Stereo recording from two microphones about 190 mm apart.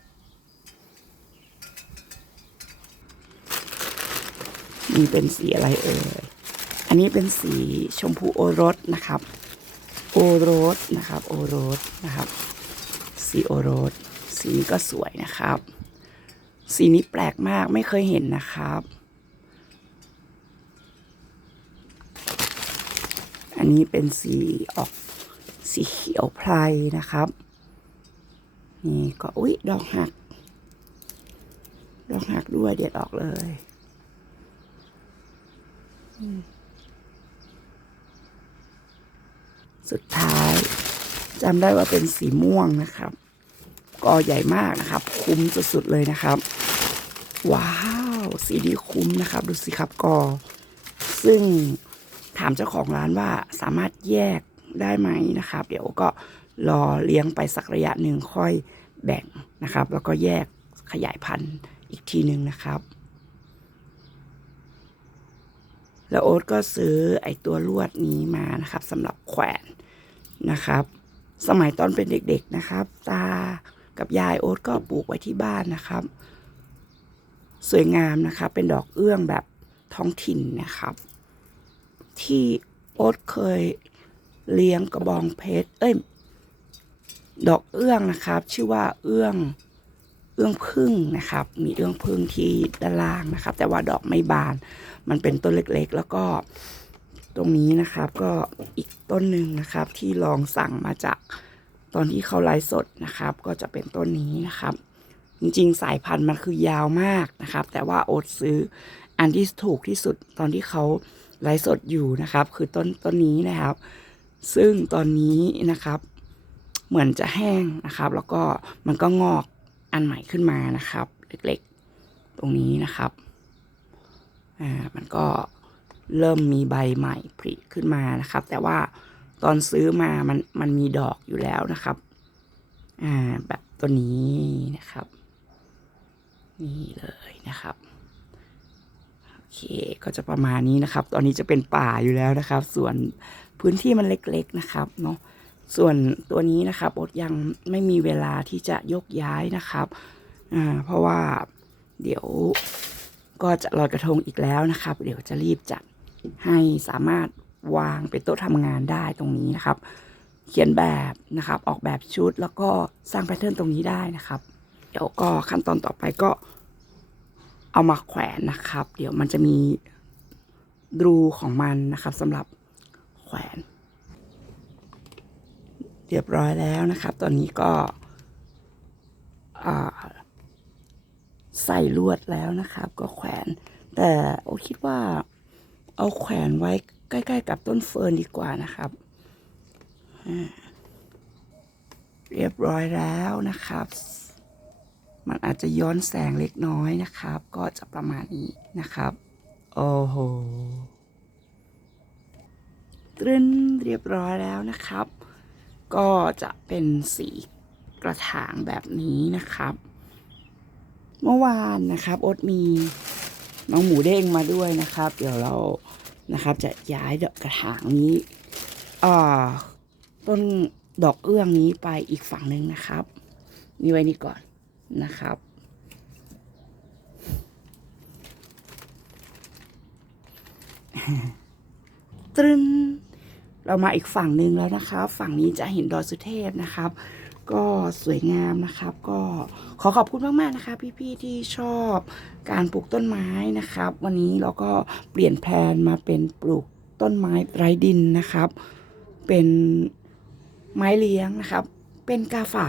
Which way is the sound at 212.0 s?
40° right (ahead or behind).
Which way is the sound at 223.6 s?
60° right (ahead or behind).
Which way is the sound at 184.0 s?
15° right (ahead or behind).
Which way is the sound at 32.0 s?
35° right (ahead or behind).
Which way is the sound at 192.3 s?
Centre (ahead or behind).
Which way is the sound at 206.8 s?
Centre (ahead or behind).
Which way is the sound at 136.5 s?
Centre (ahead or behind).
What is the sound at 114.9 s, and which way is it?
Speech, centre (ahead or behind).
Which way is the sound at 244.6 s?
35° right (ahead or behind).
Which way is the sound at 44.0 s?
15° left (ahead or behind).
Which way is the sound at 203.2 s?
10° right (ahead or behind).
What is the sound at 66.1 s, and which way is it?
Speech, 5° right (ahead or behind).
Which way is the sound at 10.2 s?
25° right (ahead or behind).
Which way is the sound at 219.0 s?
50° right (ahead or behind).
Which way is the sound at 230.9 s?
10° right (ahead or behind).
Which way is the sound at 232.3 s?
Centre (ahead or behind).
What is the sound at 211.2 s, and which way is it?
Speech, 20° right (ahead or behind).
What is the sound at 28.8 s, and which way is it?
Speech, 10° right (ahead or behind).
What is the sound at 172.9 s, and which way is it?
Biting, 10° left (ahead or behind).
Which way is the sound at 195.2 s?
Centre (ahead or behind).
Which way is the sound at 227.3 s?
60° right (ahead or behind).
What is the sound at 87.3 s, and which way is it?
Speech, centre (ahead or behind).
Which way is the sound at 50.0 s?
15° right (ahead or behind).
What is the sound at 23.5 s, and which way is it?
Speech, 10° right (ahead or behind).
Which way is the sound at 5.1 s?
30° right (ahead or behind).